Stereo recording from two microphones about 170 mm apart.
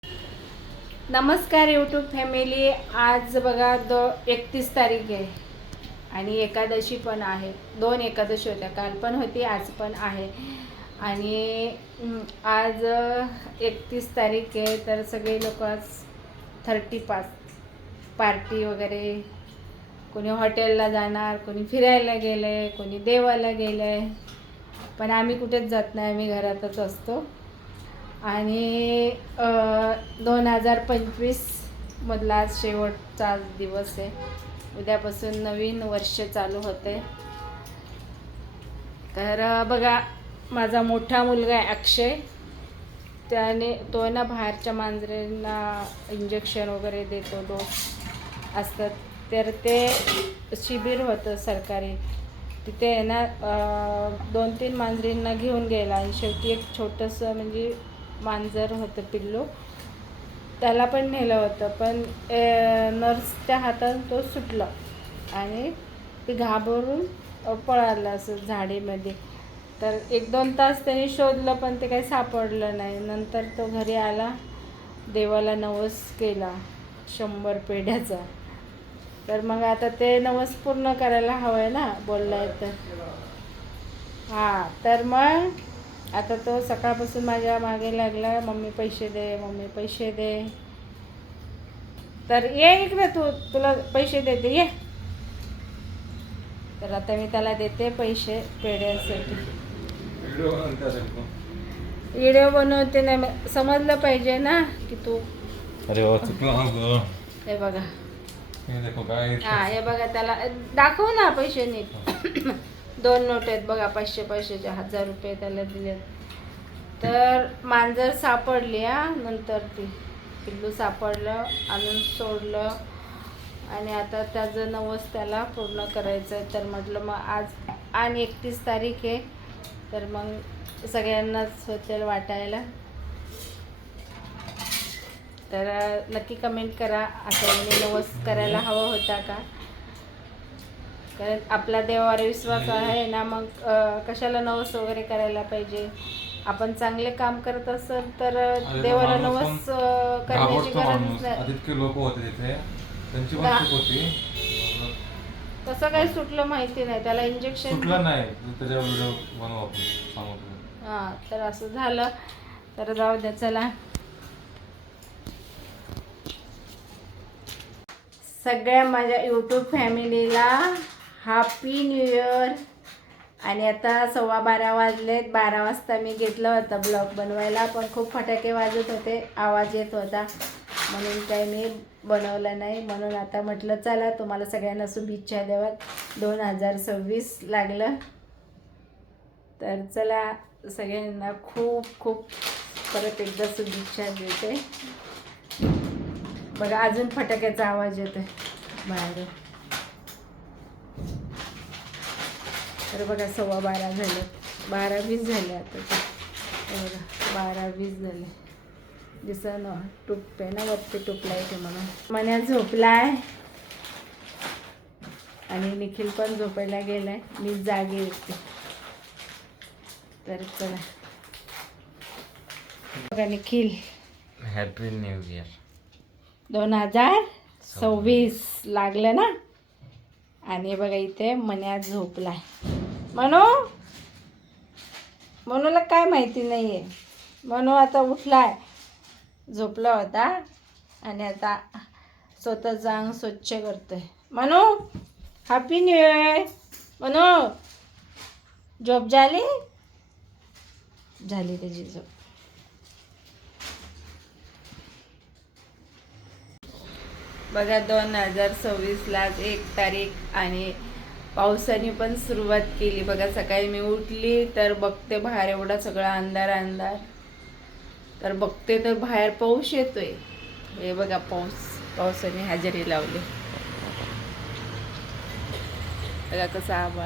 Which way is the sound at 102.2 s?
15° left (ahead or behind).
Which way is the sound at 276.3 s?
10° left (ahead or behind).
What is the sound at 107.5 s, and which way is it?
A woman's voice, 5° right (ahead or behind).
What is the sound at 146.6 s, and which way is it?
A woman's voice, 5° left (ahead or behind).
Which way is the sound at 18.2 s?
15° left (ahead or behind).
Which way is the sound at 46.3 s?
15° left (ahead or behind).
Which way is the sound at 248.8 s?
5° right (ahead or behind).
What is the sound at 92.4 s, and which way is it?
Speech, 10° left (ahead or behind).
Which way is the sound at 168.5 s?
10° left (ahead or behind).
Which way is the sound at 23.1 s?
20° left (ahead or behind).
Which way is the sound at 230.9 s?
Centre (ahead or behind).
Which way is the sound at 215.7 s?
10° left (ahead or behind).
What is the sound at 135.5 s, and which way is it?
A woman's voice, 5° left (ahead or behind).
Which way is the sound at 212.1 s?
10° left (ahead or behind).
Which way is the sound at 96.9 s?
10° left (ahead or behind).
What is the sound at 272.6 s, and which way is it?
A woman's voice, 5° left (ahead or behind).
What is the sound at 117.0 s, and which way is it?
A woman's voice, centre (ahead or behind).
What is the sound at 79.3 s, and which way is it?
A woman's voice, 10° left (ahead or behind).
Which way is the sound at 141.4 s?
5° left (ahead or behind).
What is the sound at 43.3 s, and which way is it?
Female singing, 15° left (ahead or behind).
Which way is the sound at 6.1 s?
15° left (ahead or behind).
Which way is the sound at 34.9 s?
15° left (ahead or behind).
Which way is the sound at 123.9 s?
Centre (ahead or behind).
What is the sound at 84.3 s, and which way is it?
A woman's voice, 10° left (ahead or behind).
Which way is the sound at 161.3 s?
5° right (ahead or behind).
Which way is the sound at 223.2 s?
5° left (ahead or behind).